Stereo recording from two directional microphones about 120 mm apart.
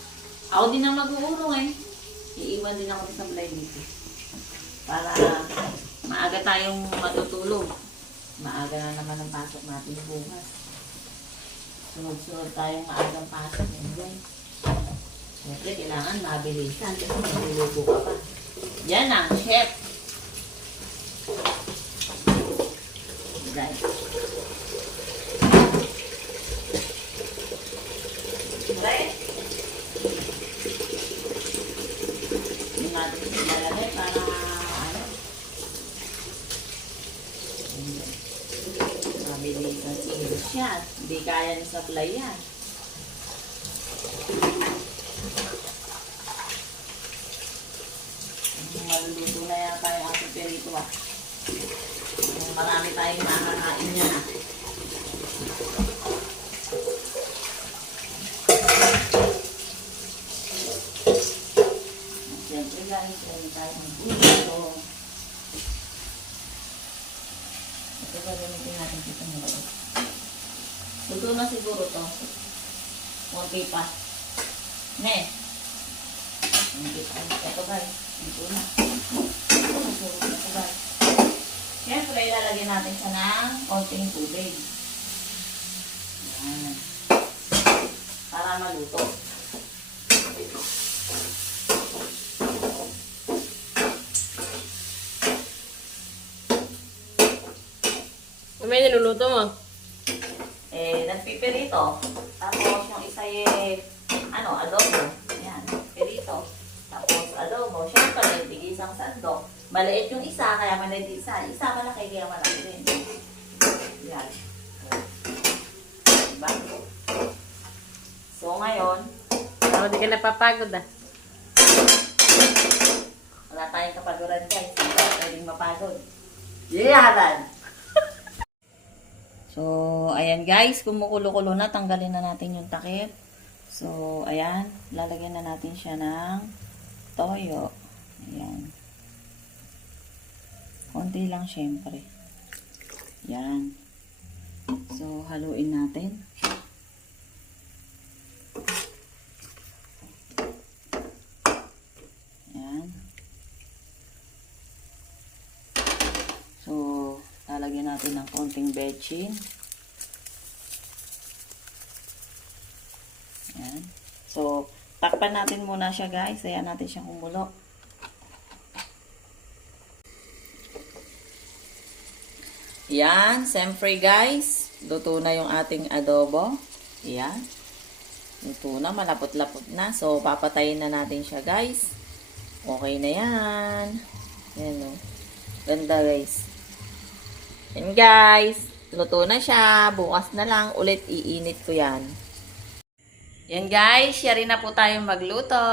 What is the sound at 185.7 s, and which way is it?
Speech, 30° right (ahead or behind).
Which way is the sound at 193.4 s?
Centre (ahead or behind).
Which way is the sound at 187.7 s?
20° right (ahead or behind).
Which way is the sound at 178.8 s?
40° right (ahead or behind).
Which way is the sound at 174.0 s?
45° right (ahead or behind).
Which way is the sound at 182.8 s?
40° right (ahead or behind).